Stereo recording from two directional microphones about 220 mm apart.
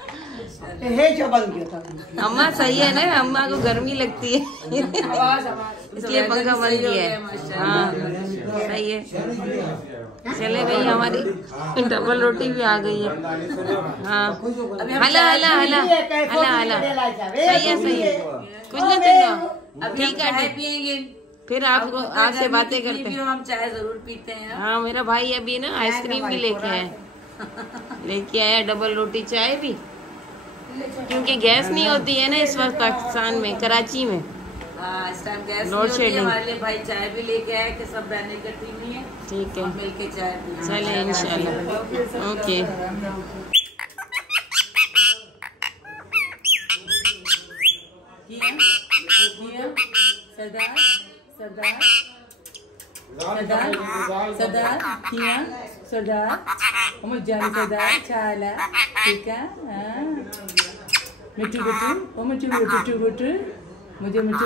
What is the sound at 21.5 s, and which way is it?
A man's voice, 5° left (ahead or behind).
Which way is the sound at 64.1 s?
Centre (ahead or behind).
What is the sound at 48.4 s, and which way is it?
Goose, 5° right (ahead or behind).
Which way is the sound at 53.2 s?
5° right (ahead or behind).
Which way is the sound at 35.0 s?
15° right (ahead or behind).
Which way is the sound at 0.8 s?
5° right (ahead or behind).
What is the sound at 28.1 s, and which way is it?
A woman's voice, 5° left (ahead or behind).